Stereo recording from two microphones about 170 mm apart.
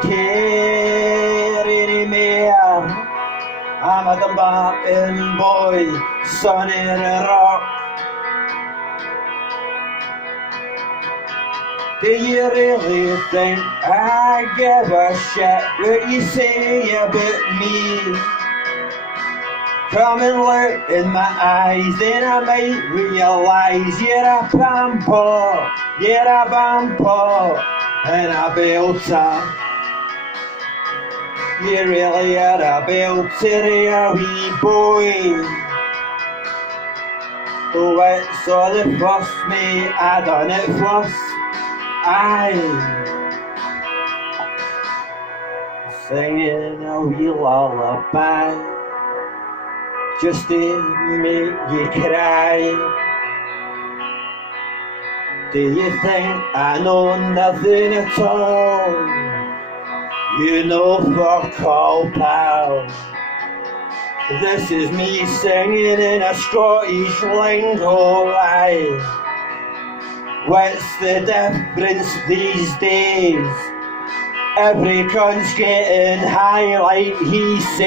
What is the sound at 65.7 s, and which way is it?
Speech, 25° right (ahead or behind).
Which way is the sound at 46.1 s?
25° right (ahead or behind).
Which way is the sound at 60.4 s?
25° right (ahead or behind).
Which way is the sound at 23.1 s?
30° right (ahead or behind).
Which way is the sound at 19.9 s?
25° right (ahead or behind).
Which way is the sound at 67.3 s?
25° right (ahead or behind).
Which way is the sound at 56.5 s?
25° right (ahead or behind).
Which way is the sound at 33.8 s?
25° right (ahead or behind).